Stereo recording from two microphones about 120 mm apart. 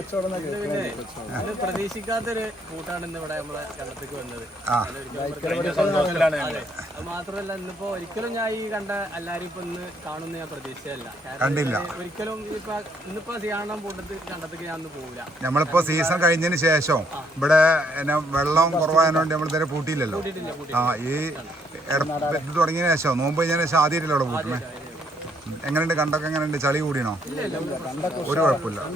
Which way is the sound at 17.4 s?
10° right (ahead or behind).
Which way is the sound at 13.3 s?
20° right (ahead or behind).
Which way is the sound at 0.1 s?
10° left (ahead or behind).